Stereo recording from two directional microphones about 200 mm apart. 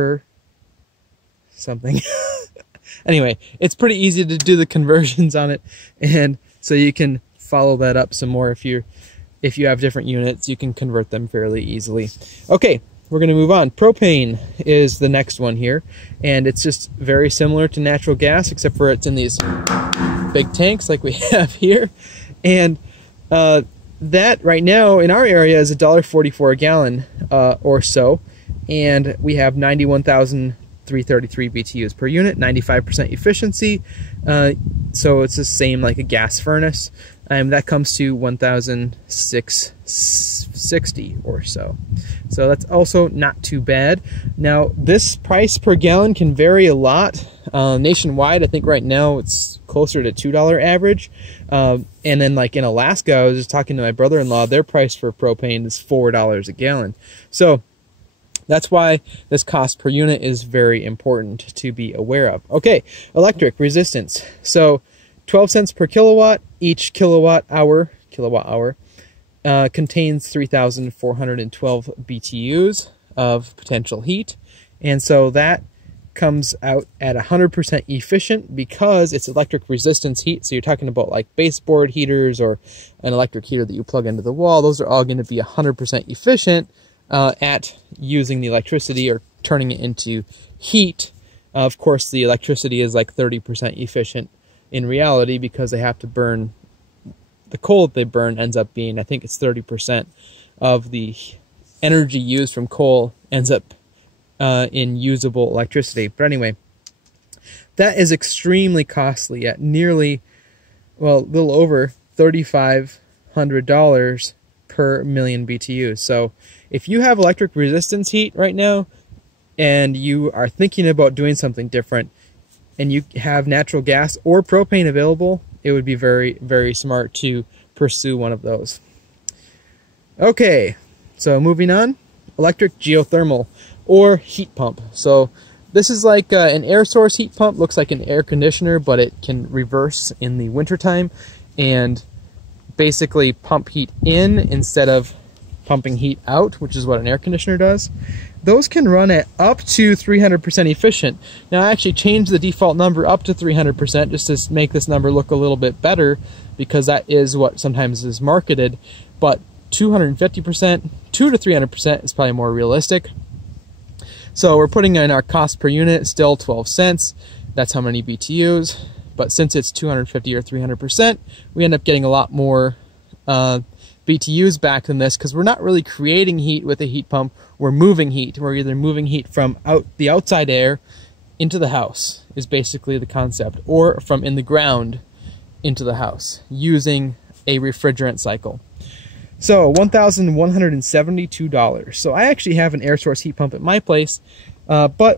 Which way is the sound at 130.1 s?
45° right (ahead or behind).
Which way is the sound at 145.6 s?
40° right (ahead or behind).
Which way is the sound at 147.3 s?
40° right (ahead or behind).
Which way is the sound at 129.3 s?
40° right (ahead or behind).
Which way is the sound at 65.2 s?
40° right (ahead or behind).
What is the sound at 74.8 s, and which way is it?
Speech, 40° right (ahead or behind).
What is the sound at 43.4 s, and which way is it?
Speech, 50° right (ahead or behind).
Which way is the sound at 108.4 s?
40° right (ahead or behind).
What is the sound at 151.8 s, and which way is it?
Speech, 25° right (ahead or behind).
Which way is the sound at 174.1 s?
20° right (ahead or behind).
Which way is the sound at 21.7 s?
35° right (ahead or behind).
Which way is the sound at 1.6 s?
40° right (ahead or behind).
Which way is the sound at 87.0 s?
25° right (ahead or behind).